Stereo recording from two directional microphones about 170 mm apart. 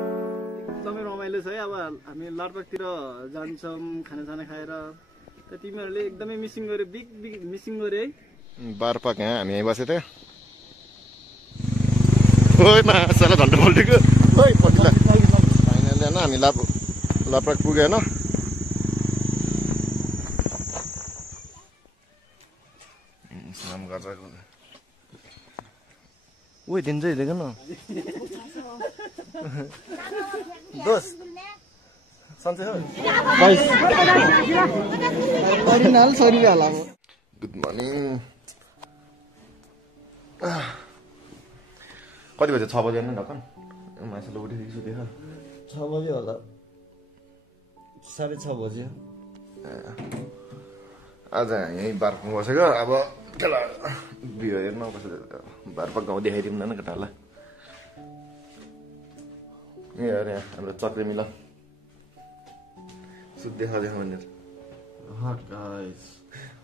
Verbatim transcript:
एकदमै रमाइलो छ है। अब हामी लारपाकतिर जान्छौँ खानासाना खाएर, त तिमीहरूले एकदमै मिसिङ गर्यो, बिग बिग मिसिङ गर्यो है। बारपाक यहाँ हामी यहीँ बसेको थियो। ओइ माछाला घन्टा पल्टेको ओइ पल्टिला। फाइनली होइन हामी लाप लारपाक पुग्यो होइन। स्नान गरेर ओइ दिन्छ देख न दोस्त सन्चै हो गाइस। परिनाल सरी होला। Good morning. कति बजे? छ बजे होइन ढक्कन मान्छेले उठिसकेको छु देख। छ बजे होला, साढे छ बजे। आज यहीँ बारपाक बसेको। अब केला बियो हेर्नु कसरी बारपाक गाउँ देखाइदिउँ न केटाहरूलाई। ए अरे हाम्रो चक्रे मिलन सुत देखा देखा भनेर।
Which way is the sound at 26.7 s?
Centre (ahead or behind).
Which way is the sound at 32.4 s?
15° left (ahead or behind).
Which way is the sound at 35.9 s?
60° right (ahead or behind).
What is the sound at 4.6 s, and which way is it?
Speech, 5° left (ahead or behind).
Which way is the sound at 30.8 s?
15° left (ahead or behind).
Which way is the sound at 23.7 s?
Centre (ahead or behind).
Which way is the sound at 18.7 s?
15° right (ahead or behind).